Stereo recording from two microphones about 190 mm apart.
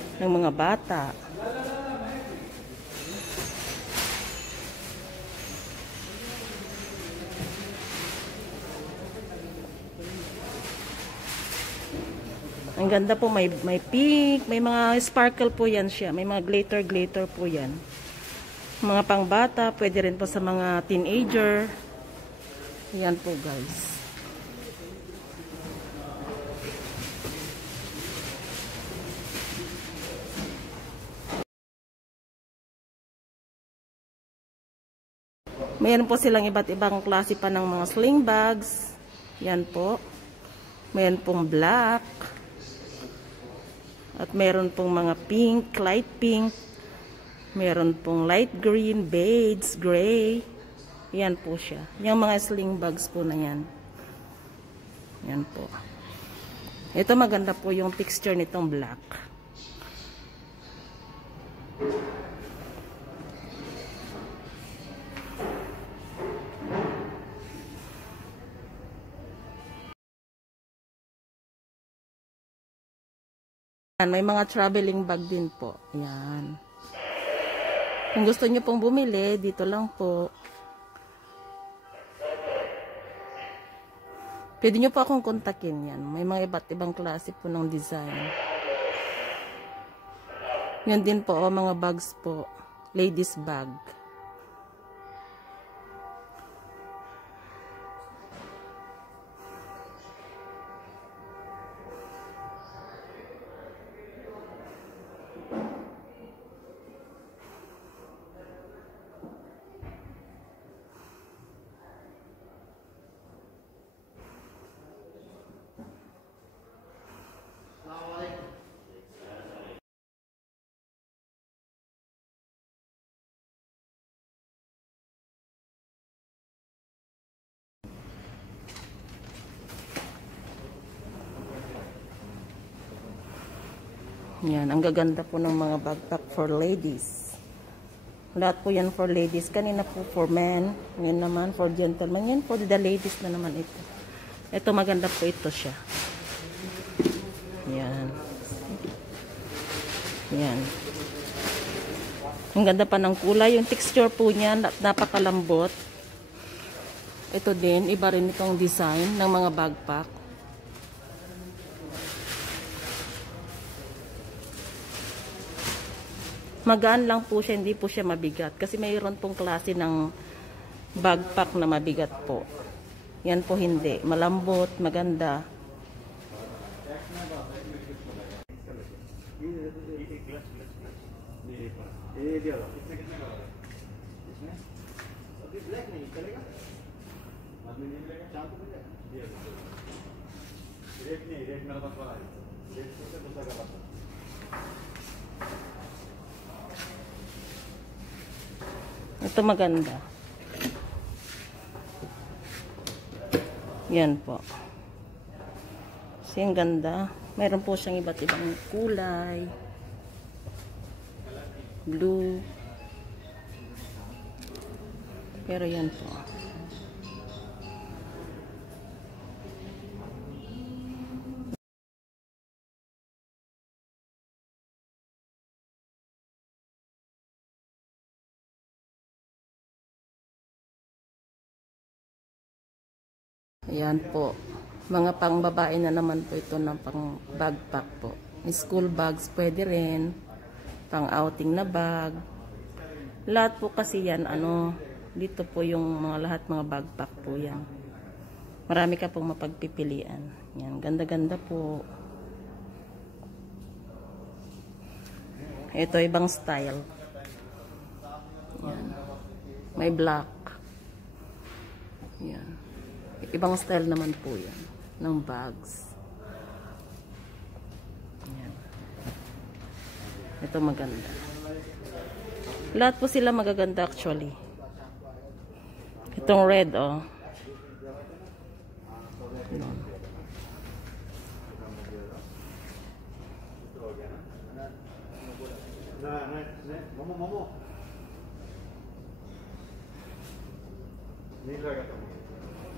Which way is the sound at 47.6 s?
10° right (ahead or behind).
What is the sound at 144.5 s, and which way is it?
Speech, 5° right (ahead or behind).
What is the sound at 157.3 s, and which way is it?
Speech, 20° right (ahead or behind).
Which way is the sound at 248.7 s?
Centre (ahead or behind).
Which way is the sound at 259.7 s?
10° left (ahead or behind).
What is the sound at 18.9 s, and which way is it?
A woman's voice, 10° left (ahead or behind).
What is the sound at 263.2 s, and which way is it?
A woman's voice, 15° left (ahead or behind).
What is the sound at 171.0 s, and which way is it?
A man's voice, centre (ahead or behind).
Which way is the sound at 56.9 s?
20° right (ahead or behind).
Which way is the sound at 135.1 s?
15° left (ahead or behind).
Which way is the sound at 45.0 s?
10° right (ahead or behind).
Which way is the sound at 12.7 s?
10° left (ahead or behind).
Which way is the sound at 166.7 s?
10° right (ahead or behind).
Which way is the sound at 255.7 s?
10° left (ahead or behind).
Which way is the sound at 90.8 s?
20° right (ahead or behind).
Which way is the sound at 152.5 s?
Centre (ahead or behind).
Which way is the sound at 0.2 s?
10° left (ahead or behind).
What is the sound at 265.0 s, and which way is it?
A woman's voice, 15° left (ahead or behind).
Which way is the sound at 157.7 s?
25° right (ahead or behind).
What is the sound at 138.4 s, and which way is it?
A woman's voice, 10° left (ahead or behind).